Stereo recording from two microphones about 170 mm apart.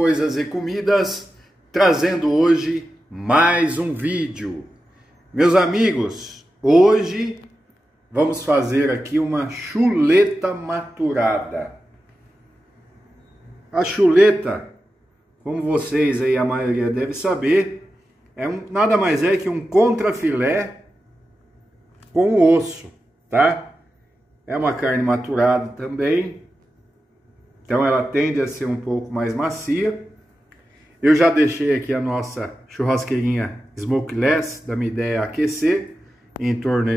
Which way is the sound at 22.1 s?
10° right (ahead or behind).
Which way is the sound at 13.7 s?
5° right (ahead or behind).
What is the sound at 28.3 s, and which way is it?
Speech, 15° left (ahead or behind).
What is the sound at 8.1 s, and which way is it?
A man's voice, 15° right (ahead or behind).